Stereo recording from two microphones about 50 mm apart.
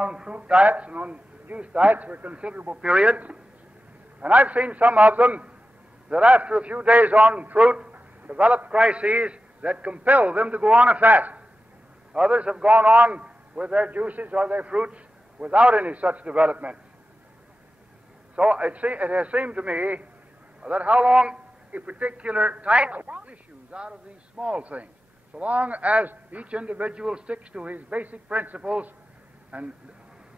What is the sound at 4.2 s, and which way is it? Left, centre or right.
A man's voice, right.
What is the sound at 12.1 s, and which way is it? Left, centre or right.
A man's voice, right.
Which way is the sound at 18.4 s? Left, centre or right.
Right.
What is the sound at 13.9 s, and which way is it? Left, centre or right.
Speech, right.